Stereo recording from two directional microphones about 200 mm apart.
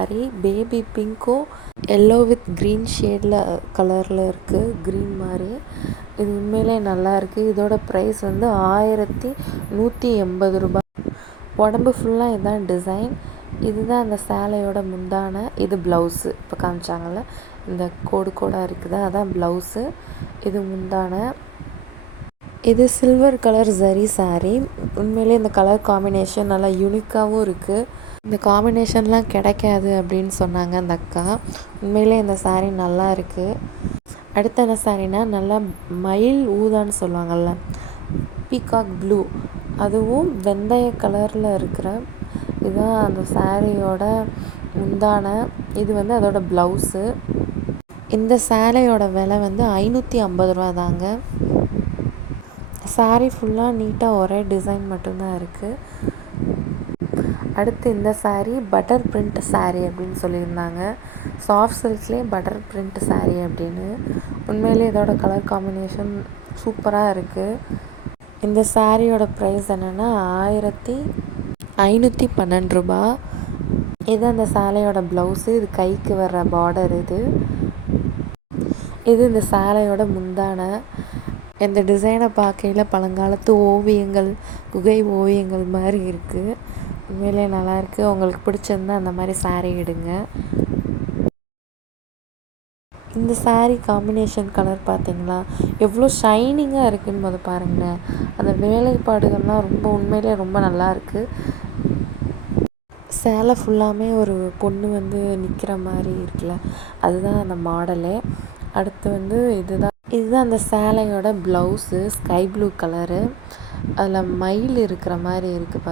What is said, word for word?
மாதிரி baby பிங்க்கும் yellow with green ஷேடில் கலரில் இருக்குது, க்ரீன் மாதிரி. இது உண்மையிலே நல்லா இருக்குது. இதோட ப்ரைஸ் வந்து ஆயிரத்தி நூற்றி எண்பது ரூபாய். உடம்பு ஃபுல்லாக இதுதான் டிசைன். இதுதான் அந்த சேலையோட முந்தான. இது ப்ளவுஸு. இப்போ காமிச்சாங்கள்ல இந்த கோடு கோடாக இருக்குது, அதான் ப்ளவுஸு. இது முந்தான. இது சில்வர் கலர் ஜரி சாரீ. உண்மையிலே இந்த கலர் காம்பினேஷன் நல்லா யூனிக்காகவும் இருக்குது. இந்த காம்பினேஷன்லாம் கிடைக்காது அப்படின்னு சொன்னாங்க அந்த அக்கா. உண்மையிலே இந்த சாரீ நல்லா இருக்குது. அடுத்த என்ன சாரீனா நல்லா மயில் ஊதான்னு சொல்லுவாங்கள்ல, பீகாக் ப்ளூ, அதுவும் வெந்தய கலரில் இருக்கிற இதுதான் அந்த சாரியோட முந்தான. இது வந்து அதோட ப்ளவுஸு. இந்த சேலையோட விலை வந்து ஐநூற்றி ஐம்பது ரூபா தாங்க. சாரீ ஃபுல்லாக நீட்டாக ஒரே டிசைன் மட்டும்தான் இருக்குது. அடுத்து இந்த சாரீ பட்டர் பிரிண்ட் சாரீ அப்படின்னு சொல்லியிருந்தாங்க. சாஃப்ட் சில்க்லேயே பட்டர் பிரிண்ட் சாரீ அப்படின்னு. உண்மையிலே இதோட கலர் காம்பினேஷன் சூப்பராக இருக்குது. இந்த சாரியோட ப்ரைஸ் என்னென்னா ஆயிரத்தி ஐநூற்றி பன்னெண்டு ரூபா. இது அந்த சேலையோட ப்ளவுஸு. இது கைக்கு வர்ற பார்டர். இது இது இந்த சேலையோட முந்தான. இந்த டிசைனை பார்க்கையில் பழங்காலத்து ஓவியங்கள், குகை ஓவியங்கள் மாதிரி இருக்குது. உண்மையிலே நல்லாயிருக்கு. உங்களுக்கு பிடிச்சிருந்தா அந்த மாதிரி சாரீ எடுங்க. இந்த சாரீ காம்பினேஷன் கலர் பார்த்திங்களா எவ்வளோ ஷைனிங்காக இருக்குதுன்னு போது பாருங்களேன். அந்த வேலைப்பாடுகள்லாம் ரொம்ப உண்மையிலே ரொம்ப நல்லாயிருக்கு. சேலை ஃபுல்லாமே ஒரு பொண்ணு வந்து நிற்கிற மாதிரி இருக்குல்ல, அதுதான் அந்த மாடலே. அடுத்து வந்து இதுதான் இதுதான் அந்த சேலையோட ப்ளவுஸு. Sky blue colour. அதில் மயில் இருக்கிற மாதிரி இருக்குது.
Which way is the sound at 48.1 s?
40° right (ahead or behind).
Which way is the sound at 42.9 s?
15° right (ahead or behind).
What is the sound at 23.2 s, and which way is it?
A woman's voice, 45° right (ahead or behind).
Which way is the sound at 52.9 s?
40° right (ahead or behind).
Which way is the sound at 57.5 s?
15° right (ahead or behind).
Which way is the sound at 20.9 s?
10° right (ahead or behind).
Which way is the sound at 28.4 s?
45° right (ahead or behind).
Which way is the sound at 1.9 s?
50° right (ahead or behind).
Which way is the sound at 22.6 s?
45° right (ahead or behind).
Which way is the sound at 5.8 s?
20° right (ahead or behind).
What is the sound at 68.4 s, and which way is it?
A woman's voice, 35° right (ahead or behind).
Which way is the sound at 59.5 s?
15° right (ahead or behind).